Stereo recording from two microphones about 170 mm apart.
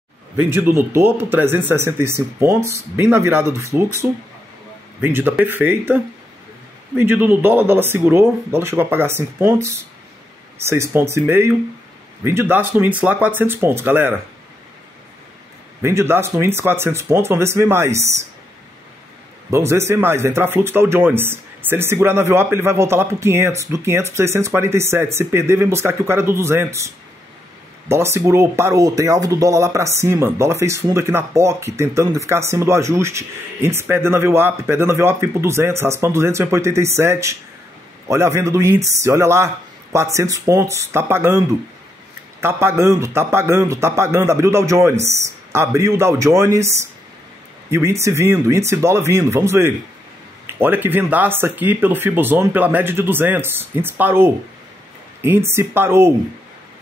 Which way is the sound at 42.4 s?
15° right (ahead or behind).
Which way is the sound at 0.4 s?
15° right (ahead or behind).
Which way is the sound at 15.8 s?
15° right (ahead or behind).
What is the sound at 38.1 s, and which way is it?
Speech, 15° right (ahead or behind).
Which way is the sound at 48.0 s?
15° right (ahead or behind).